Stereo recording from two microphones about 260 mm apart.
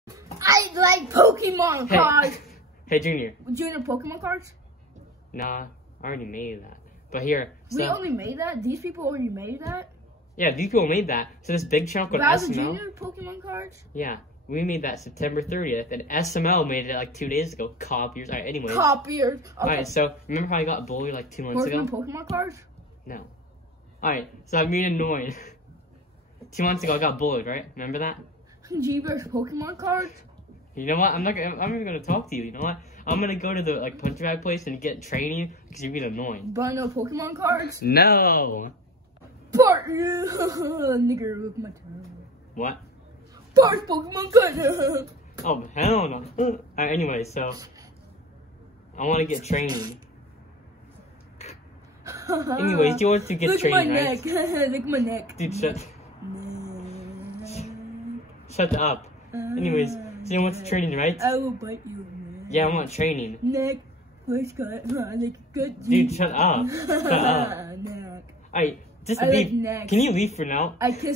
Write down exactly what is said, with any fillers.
I like Pokemon hey, cards. Hey, Junior. Junior, Pokemon cards? Nah, I already made that. But here. So, we only made that? These people already made that? Yeah, these people made that. So this big chunk with S M L. Junior Pokemon cards? Yeah. We made that September thirtieth, and S M L made it like two days ago. Copiers. All right, anyway. Copiers. Okay. All right, so remember how I got bullied like two months ago? Pokemon cards? No. All right, so I'm being annoyed. Two months ago, I got bullied, right? Remember that? Jeebers Pokemon cards? You know what? I'm not. Gonna, I'm even gonna talk to you. You know what? I'm gonna go to the like punch bag place and get training because you're being annoying. But no Pokemon cards? No. Part nigger with my tongue. What? Part Pokemon cards. Oh hell no. Alright, anyway, so I want to get training. Anyways, you want to get Look training, right? Look at my neck. Look at my neck. Dude, shut. Shut up. Anyways, so you want to training, right? I will bite you. Yeah, I want training. Neck. Let's go. Like good. Dude, shut up. Shut up. Neck. Alright, just I leave. Like can you leave for now? I kiss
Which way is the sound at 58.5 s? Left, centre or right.
Left.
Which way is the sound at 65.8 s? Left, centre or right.
Left.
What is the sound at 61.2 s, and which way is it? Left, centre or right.
A woman's voice, centre.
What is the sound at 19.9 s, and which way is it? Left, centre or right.
Speech, left.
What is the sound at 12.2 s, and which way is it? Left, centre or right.
A woman's voice, centre.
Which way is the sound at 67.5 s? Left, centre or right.
Centre.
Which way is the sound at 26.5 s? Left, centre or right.
Left.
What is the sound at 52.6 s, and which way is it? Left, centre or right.
Speech, left.